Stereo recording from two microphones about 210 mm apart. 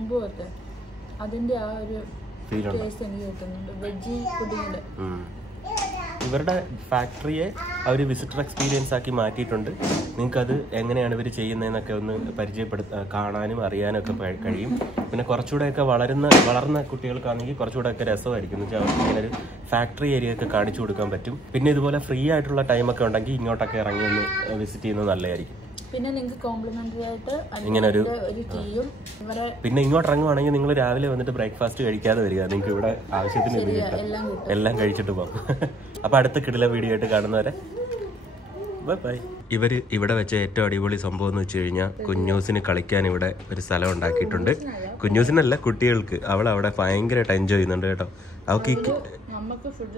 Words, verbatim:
പോലത്തെ അതിന്റെ ആ ഒരു ടേസ്റ്റ് എനിക്ക് കിട്ടുന്നുണ്ട് വെജി പുഡിങ്ങില്. ഇവരുടെ ഫാക്ടറിയെ അവർ വിസിറ്റർ എക്സ്പീരിയൻസ് ആക്കി മാറ്റിയിട്ടുണ്ട്. നിങ്ങൾക്കത് എങ്ങനെയാണ് ഇവർ ചെയ്യുന്നതെന്നൊക്കെ ഒന്ന് പരിചയപ്പെടുത്ത കാണാനും അറിയാനും ഒക്കെ കഴിയും. പിന്നെ കുറച്ചുകൂടെയൊക്കെ വളരുന്ന വളർന്ന കുട്ടികൾക്കാണെങ്കിൽ കുറച്ചുകൂടെയൊക്കെ രസമായിരിക്കും എന്ന് വെച്ചാൽ അവർക്ക് ഇങ്ങനെ ഒരു ഫാക്ടറി ഏരിയ ഒക്കെ കാണിച്ചു കൊടുക്കാൻ പറ്റും. പിന്നെ ഇതുപോലെ ഫ്രീ ആയിട്ടുള്ള ടൈമൊക്കെ ഉണ്ടെങ്കിൽ ഇങ്ങോട്ടൊക്കെ ഇറങ്ങി ഒന്ന് വിസിറ്റ് ചെയ്യുന്നത് നല്ലതായിരിക്കും. പിന്നെ നിങ്ങൾക്ക് കോംപ്ലിമെന്ററി ആയിട്ട് ഇങ്ങനെ ഒരു ടീയും പിന്നെ ഇങ്ങോട്ട് ഇറങ്ങുവാണെങ്കിൽ നിങ്ങൾ രാവിലെ വന്നിട്ട് ബ്രേക്ക്ഫാസ്റ്റ് കഴിക്കാതെ വരിക. നിങ്ങൾക്ക് ഇവിടെ ആവശ്യത്തിന് എല്ലാം കഴിച്ചിട്ട് പോകാം. അപ്പൊ അടുത്ത കിടില വീഡിയോ ആയിട്ട് കാണുന്നവരെ ബൈ ബൈ. ഇവര് ഇവിടെ വെച്ച ഏറ്റവും അടിപൊളി സംഭവം എന്ന് വെച്ച് കഴിഞ്ഞാൽ കുഞ്ഞൂസിന് കളിക്കാൻ ഇവിടെ ഒരു സ്ഥലം ഉണ്ടാക്കിയിട്ടുണ്ട്. കുഞ്ഞൂസിനല്ല, കുട്ടികൾക്ക്. അവൾ അവിടെ ഭയങ്കരമായിട്ട് എൻജോയ് ചെയ്യുന്നുണ്ട് കേട്ടോ. അവൾക്ക്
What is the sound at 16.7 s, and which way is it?
A man's voice, 5° right (ahead or behind).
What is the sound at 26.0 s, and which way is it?
A woman's voice, 25° left (ahead or behind).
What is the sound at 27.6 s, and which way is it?
A man's voice, 10° right (ahead or behind).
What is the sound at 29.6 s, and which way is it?
A man's voice, 5° right (ahead or behind).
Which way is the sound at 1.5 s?
25° left (ahead or behind).